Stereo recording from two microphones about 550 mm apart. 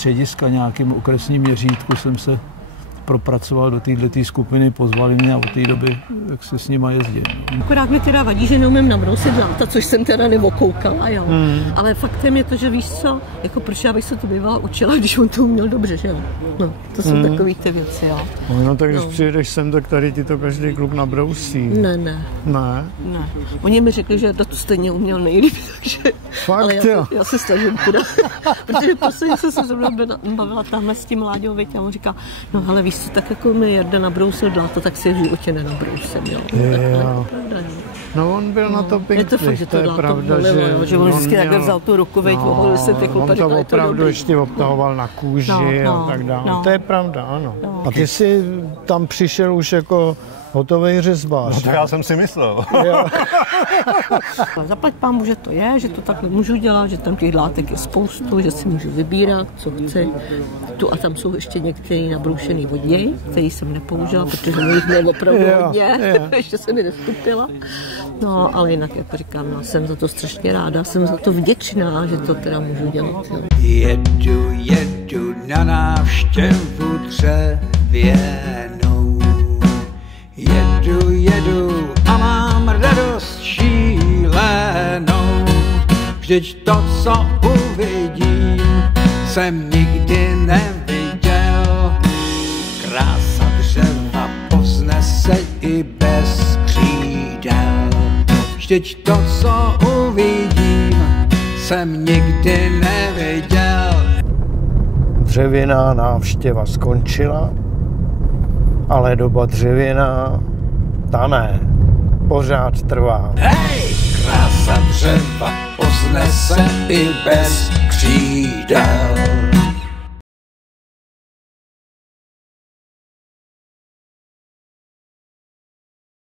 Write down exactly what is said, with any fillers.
střediska nějakým okresním měřítku jsem se propracoval do této skupiny, pozvali mě a od té doby jak se s nima jezdím. Akorát mi teda vadí, že neumím nabrousit dláta, což jsem teda neokoukala, jo. Hmm. Ale faktem je to, že víš co, jako proč já bych se to bývala učila, když on to uměl dobře, že jo. No, to jsou hmm. takový ty věci, jo. No tak když no. přijedeš sem, tak tady ti to každý klub nabrousí. Ne, ne. Ne? Ne. Oni mi řekli, že to stejně uměl nejlíp, takže... Fakt, ale já, jo. já se snažím teda, protože posledně jsem se zrovna bavila tamhle s tím Láďou, a on říká, no ale víš co, tak jako mi Jarda nabrousil dláta, tak si v životě nenabrousím, jo. jo. No on byl no. na to pěkný, je to, fakt, že to, to je pravda, bolilo, že, jo, že on vždycky takhle vzal tu ruku, veď, no, se ty on to opravdu ještě obtahoval na kůži no, no, a tak dále. No. To je pravda, ano. No. A ty jsi tam přišel už jako hotový řezbář. No to já jsem si myslel. Zaplať pámu, že to je, že to takhle můžu dělat, že tam těch dlátek je spoustu, že si můžu vybírat, co chci. Tu a tam jsou ještě některé nabroušený vodněj, který jsem nepoužila, protože mi jich bylo opravdu hodně, ještě se mi nevstupila. No, ale jinak, jak říkám, no, jsem za to strašně ráda, jsem za to vděčná, že to teda můžu dělat. Jo. Jedu, jedu na návštěvu dřevěnou. Jedu, jedu a mám radost šílenou. Vždyť to, co uvidím, jsem nikdy neviděl. Krása dřeva pozne se i bez křídel. Vždyť to, co uvidím, jsem nikdy neviděl. Dřevěná návštěva skončila, ale doba dřevěná, ta ne, pořád trvá. Hej! Krása dřeva pozne se i bez křídel.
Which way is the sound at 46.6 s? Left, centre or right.
Right.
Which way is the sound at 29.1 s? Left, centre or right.
Left.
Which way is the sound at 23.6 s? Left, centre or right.
Left.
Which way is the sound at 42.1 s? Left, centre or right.
Left.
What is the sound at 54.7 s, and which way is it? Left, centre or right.
Speech, left.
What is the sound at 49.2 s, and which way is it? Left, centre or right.
Speech, right.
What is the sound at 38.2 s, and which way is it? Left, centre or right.
Speech, right.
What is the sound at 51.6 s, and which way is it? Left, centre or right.
Speech, left.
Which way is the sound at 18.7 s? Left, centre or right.
Right.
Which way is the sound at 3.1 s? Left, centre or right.
Left.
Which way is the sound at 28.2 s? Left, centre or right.
Right.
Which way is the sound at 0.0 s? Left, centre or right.
Left.